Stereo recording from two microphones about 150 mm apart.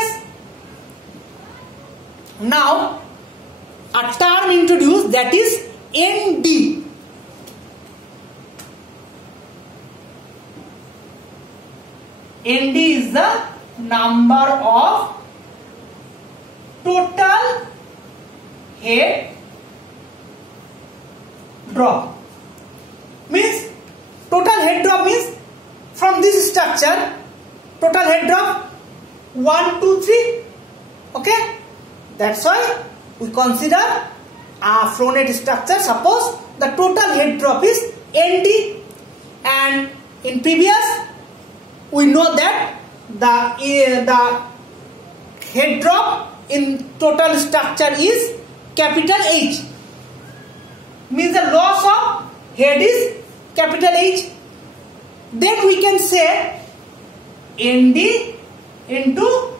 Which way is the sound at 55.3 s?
30° left (ahead or behind).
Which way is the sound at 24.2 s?
25° left (ahead or behind).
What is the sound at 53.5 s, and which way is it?
A woman's voice, 25° left (ahead or behind).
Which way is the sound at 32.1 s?
20° left (ahead or behind).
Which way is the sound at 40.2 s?
30° left (ahead or behind).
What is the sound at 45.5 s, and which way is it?
A woman's voice, 20° left (ahead or behind).